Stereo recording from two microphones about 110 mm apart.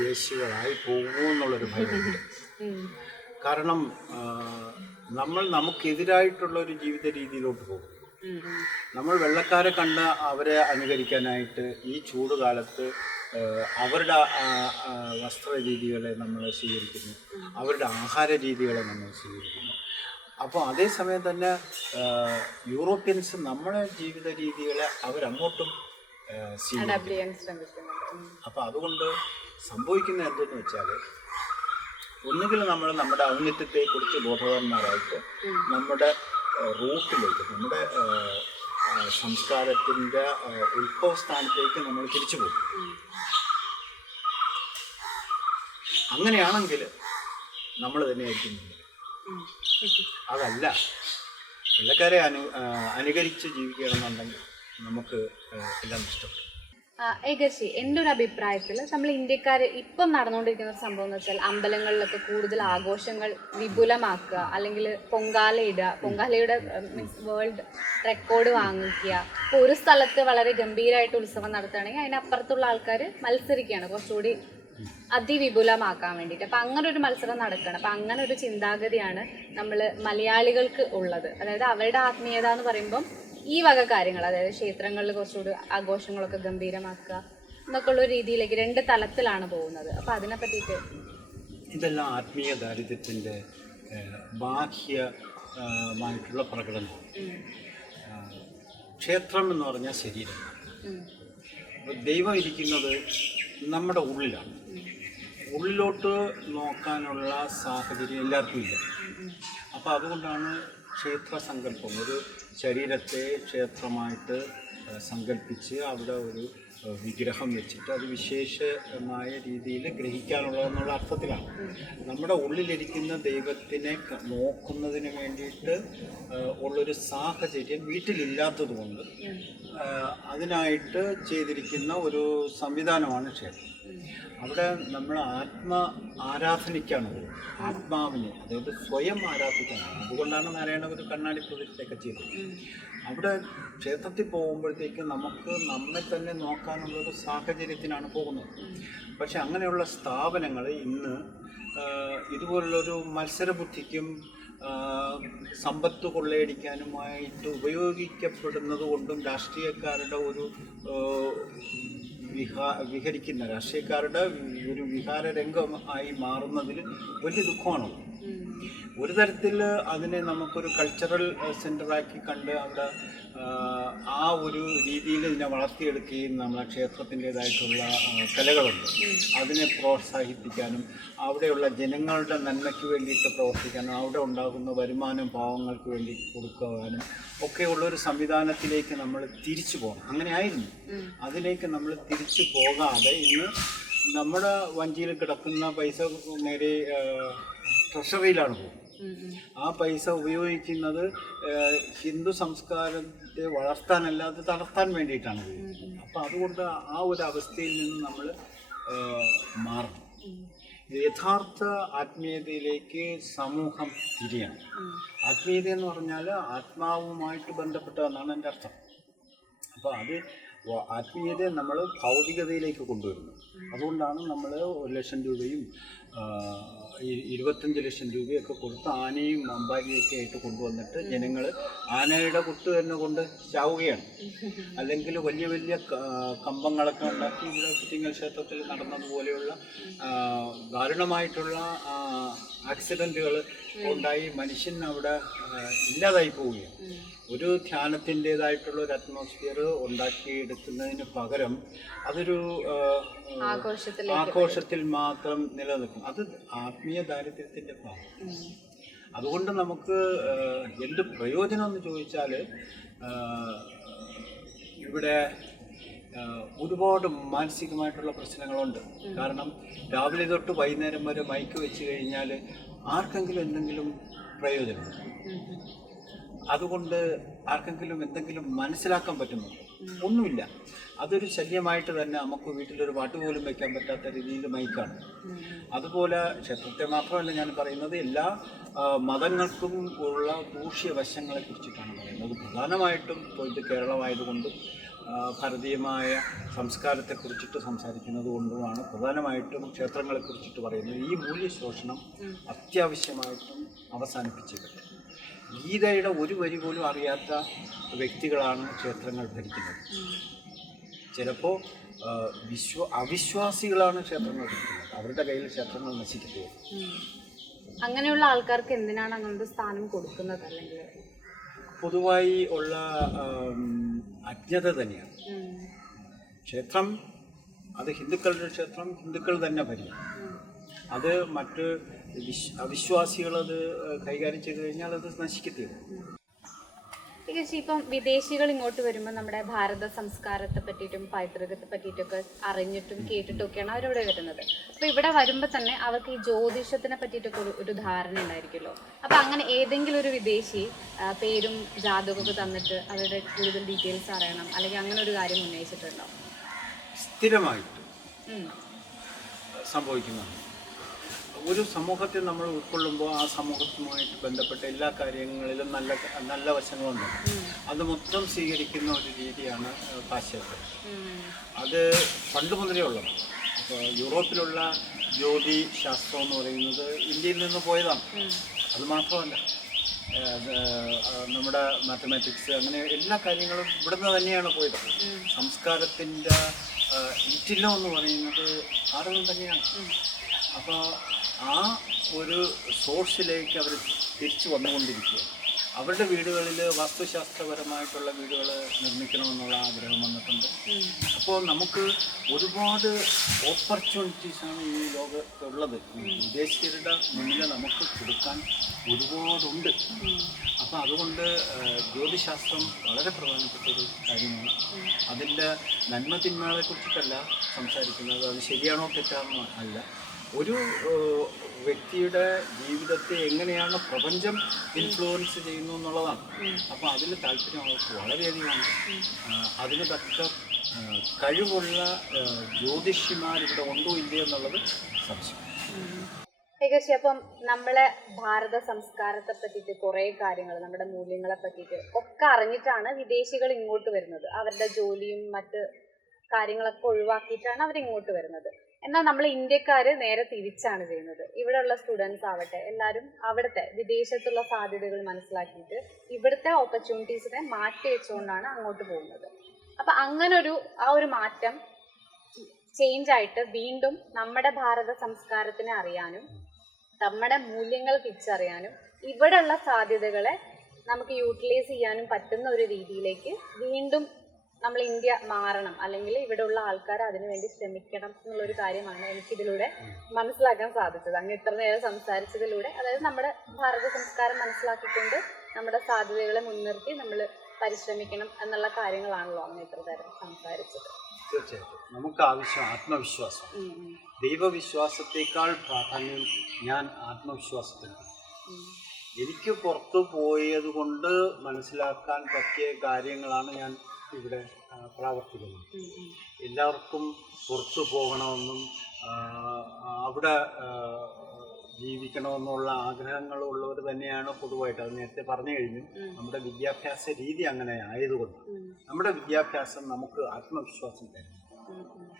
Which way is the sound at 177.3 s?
Centre (ahead or behind).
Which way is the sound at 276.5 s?
15° right (ahead or behind).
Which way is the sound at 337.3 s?
5° right (ahead or behind).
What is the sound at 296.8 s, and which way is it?
A man's voice, centre (ahead or behind).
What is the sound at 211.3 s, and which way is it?
Speech, 5° right (ahead or behind).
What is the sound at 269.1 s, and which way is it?
Speech, 5° right (ahead or behind).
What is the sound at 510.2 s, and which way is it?
Speech, 5° right (ahead or behind).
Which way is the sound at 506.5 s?
Centre (ahead or behind).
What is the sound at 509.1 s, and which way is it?
Music, 10° right (ahead or behind).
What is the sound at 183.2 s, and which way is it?
Speech, centre (ahead or behind).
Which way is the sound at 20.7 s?
5° left (ahead or behind).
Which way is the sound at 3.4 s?
5° left (ahead or behind).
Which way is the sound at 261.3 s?
5° left (ahead or behind).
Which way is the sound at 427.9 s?
Centre (ahead or behind).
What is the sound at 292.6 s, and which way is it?
A man's voice, 5° right (ahead or behind).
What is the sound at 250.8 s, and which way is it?
A woman's voice, 5° left (ahead or behind).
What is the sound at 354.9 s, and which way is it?
Speech, 5° right (ahead or behind).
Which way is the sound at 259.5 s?
5° left (ahead or behind).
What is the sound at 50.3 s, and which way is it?
Speech, 25° right (ahead or behind).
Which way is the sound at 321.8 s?
Centre (ahead or behind).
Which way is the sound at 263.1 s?
Centre (ahead or behind).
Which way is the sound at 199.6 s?
10° right (ahead or behind).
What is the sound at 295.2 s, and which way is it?
A man's voice, 5° right (ahead or behind).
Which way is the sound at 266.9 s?
Centre (ahead or behind).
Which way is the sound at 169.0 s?
5° left (ahead or behind).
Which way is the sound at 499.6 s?
5° left (ahead or behind).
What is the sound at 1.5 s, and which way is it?
Speech, 5° right (ahead or behind).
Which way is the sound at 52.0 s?
5° right (ahead or behind).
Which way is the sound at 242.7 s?
15° right (ahead or behind).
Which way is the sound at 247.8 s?
5° right (ahead or behind).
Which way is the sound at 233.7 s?
15° right (ahead or behind).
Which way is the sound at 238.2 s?
5° right (ahead or behind).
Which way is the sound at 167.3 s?
5° right (ahead or behind).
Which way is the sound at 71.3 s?
5° right (ahead or behind).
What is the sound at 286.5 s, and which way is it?
A man's voice, 10° right (ahead or behind).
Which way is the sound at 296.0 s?
25° right (ahead or behind).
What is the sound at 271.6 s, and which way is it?
A man's voice, 25° right (ahead or behind).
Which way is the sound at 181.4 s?
15° right (ahead or behind).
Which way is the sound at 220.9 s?
5° right (ahead or behind).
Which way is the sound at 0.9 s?
10° left (ahead or behind).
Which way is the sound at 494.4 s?
5° left (ahead or behind).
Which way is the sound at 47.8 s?
Centre (ahead or behind).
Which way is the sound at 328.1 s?
5° left (ahead or behind).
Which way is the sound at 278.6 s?
15° right (ahead or behind).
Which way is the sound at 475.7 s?
Centre (ahead or behind).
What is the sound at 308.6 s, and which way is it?
Speech, 5° right (ahead or behind).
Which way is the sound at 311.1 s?
5° left (ahead or behind).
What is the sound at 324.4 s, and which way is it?
A man's voice, 10° right (ahead or behind).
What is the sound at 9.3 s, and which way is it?
Speech, centre (ahead or behind).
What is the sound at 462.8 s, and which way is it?
A woman's voice, 5° right (ahead or behind).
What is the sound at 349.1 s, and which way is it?
Speech, 5° right (ahead or behind).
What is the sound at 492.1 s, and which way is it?
A woman's voice, centre (ahead or behind).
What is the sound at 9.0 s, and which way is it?
Speech, 15° right (ahead or behind).